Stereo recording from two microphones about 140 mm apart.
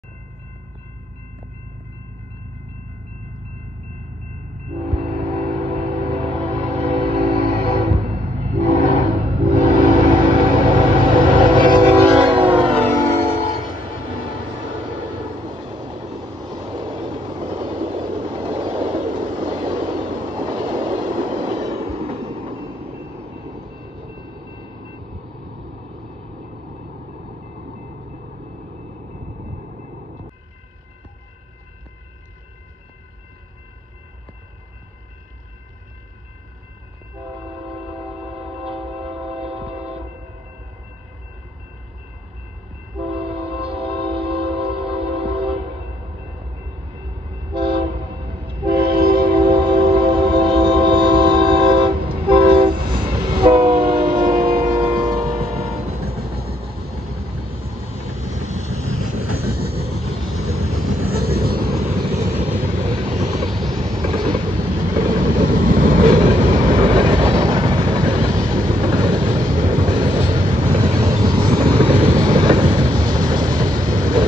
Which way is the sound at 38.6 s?
45° right (ahead or behind).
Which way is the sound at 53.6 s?
80° right.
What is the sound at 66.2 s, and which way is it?
Train, 35° right (ahead or behind).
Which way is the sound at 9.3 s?
40° right (ahead or behind).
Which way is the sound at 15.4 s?
35° right (ahead or behind).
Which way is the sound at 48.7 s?
90° right.